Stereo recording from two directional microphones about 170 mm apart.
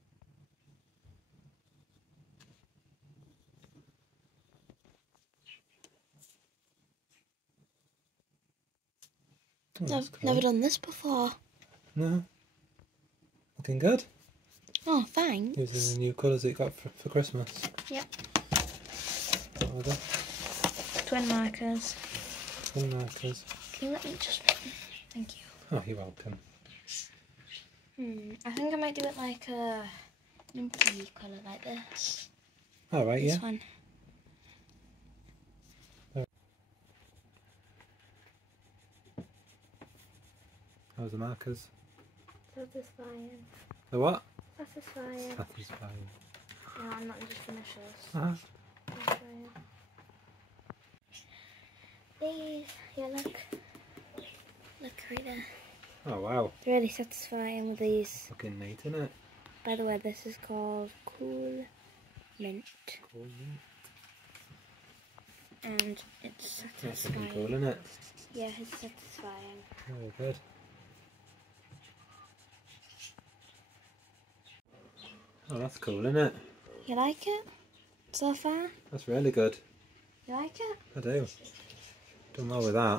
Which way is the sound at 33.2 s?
40° right (ahead or behind).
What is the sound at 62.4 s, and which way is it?
Speech, 65° right (ahead or behind).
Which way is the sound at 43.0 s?
10° right (ahead or behind).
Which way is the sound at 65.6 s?
90° right.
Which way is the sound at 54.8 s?
90° right.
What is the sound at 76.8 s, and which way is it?
Speech, 45° right (ahead or behind).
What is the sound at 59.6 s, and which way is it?
Speech, 60° right (ahead or behind).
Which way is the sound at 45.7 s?
25° left (ahead or behind).